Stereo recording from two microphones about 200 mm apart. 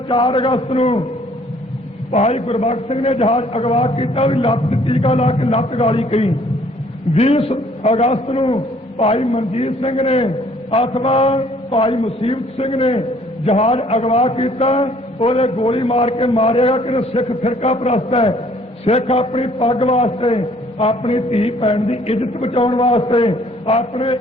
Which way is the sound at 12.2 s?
30° left (ahead or behind).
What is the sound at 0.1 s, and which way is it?
A man's voice, 25° left (ahead or behind).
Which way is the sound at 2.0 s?
30° left (ahead or behind).